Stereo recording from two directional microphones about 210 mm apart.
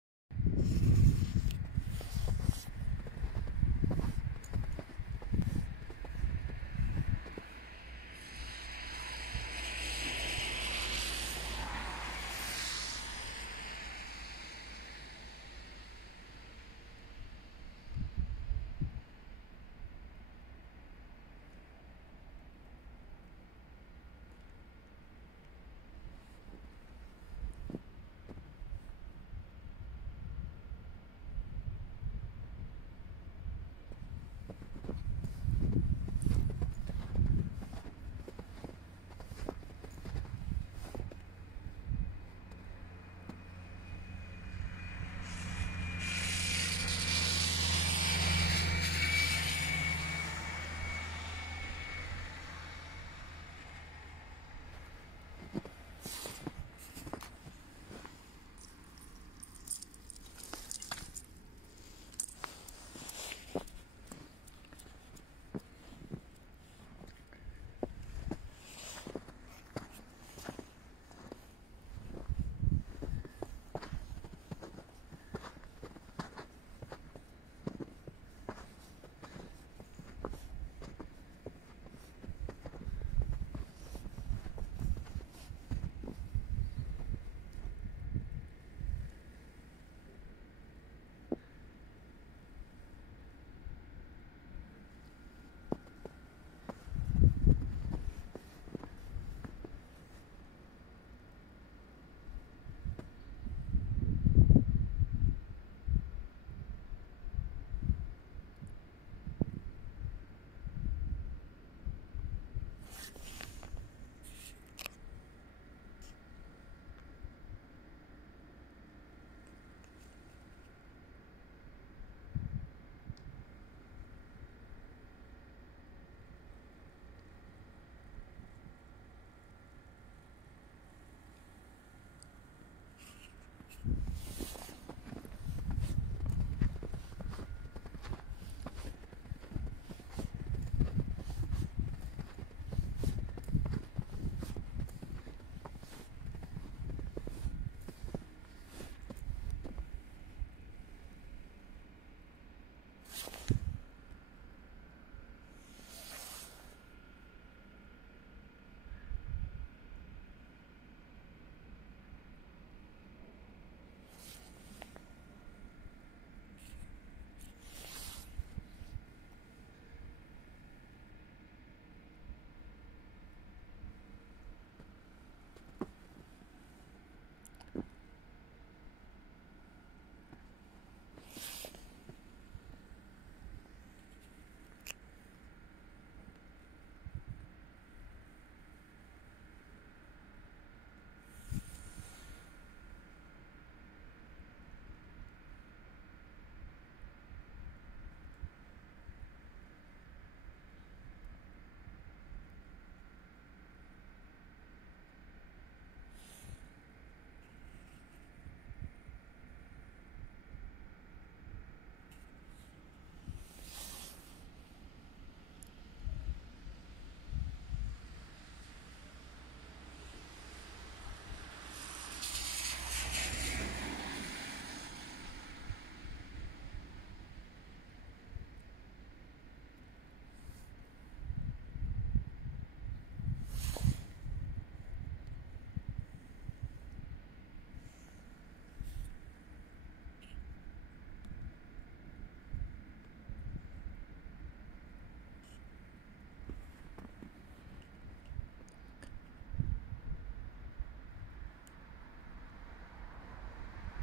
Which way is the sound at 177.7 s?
5° left (ahead or behind).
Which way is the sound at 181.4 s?
25° right (ahead or behind).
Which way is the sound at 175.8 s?
5° left (ahead or behind).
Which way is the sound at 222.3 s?
30° right (ahead or behind).